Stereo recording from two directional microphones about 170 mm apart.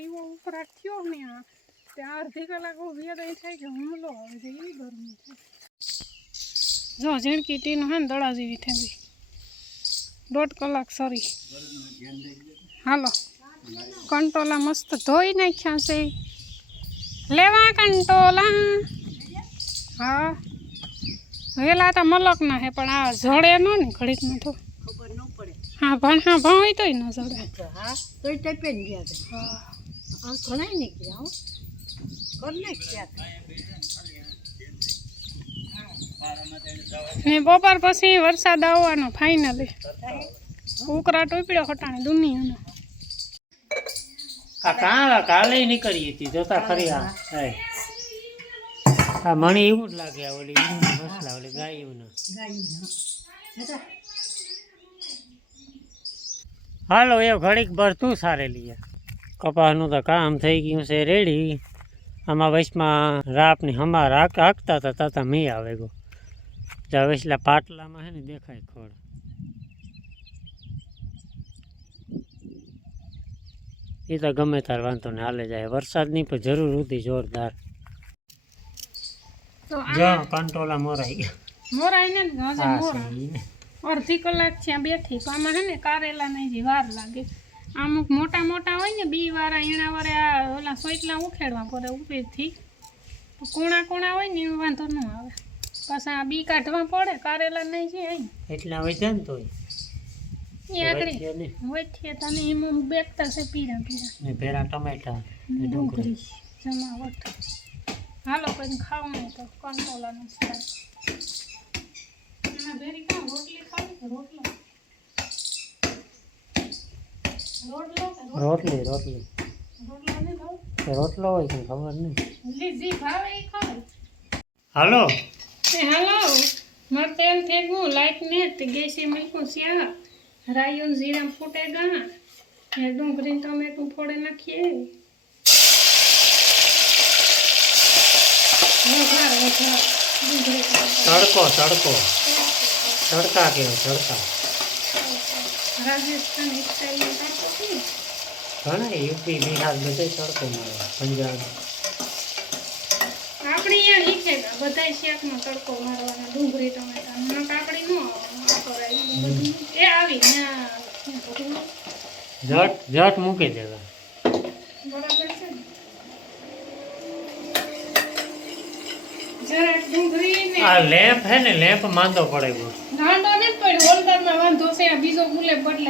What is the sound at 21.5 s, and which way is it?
Speech, centre (ahead or behind).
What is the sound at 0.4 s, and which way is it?
Speech, 15° left (ahead or behind).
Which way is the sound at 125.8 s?
40° right (ahead or behind).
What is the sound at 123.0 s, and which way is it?
Speech, 5° right (ahead or behind).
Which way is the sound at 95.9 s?
Centre (ahead or behind).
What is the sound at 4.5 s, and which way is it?
Speech, 15° right (ahead or behind).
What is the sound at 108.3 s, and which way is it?
A woman's voice, centre (ahead or behind).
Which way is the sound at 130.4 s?
60° right (ahead or behind).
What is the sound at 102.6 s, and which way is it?
A woman's voice, 65° left (ahead or behind).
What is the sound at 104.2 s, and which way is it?
A woman's voice, centre (ahead or behind).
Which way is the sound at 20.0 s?
5° left (ahead or behind).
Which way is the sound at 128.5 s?
90° right.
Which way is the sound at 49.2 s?
5° right (ahead or behind).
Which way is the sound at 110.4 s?
70° right (ahead or behind).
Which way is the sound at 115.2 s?
90° right.